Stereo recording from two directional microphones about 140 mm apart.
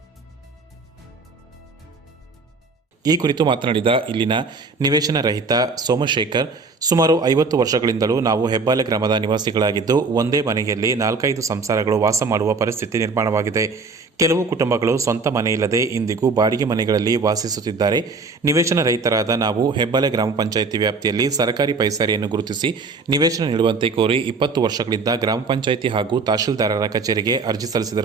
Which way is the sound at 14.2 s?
25° right (ahead or behind).